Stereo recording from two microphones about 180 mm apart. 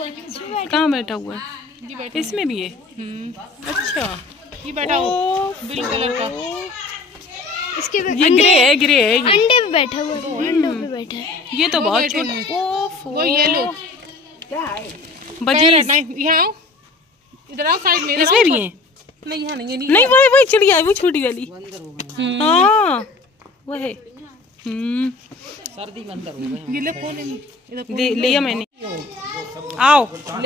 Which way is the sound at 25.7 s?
35° right (ahead or behind).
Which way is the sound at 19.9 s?
10° left (ahead or behind).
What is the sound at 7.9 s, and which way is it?
A child's voice, 45° left (ahead or behind).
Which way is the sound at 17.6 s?
55° right (ahead or behind).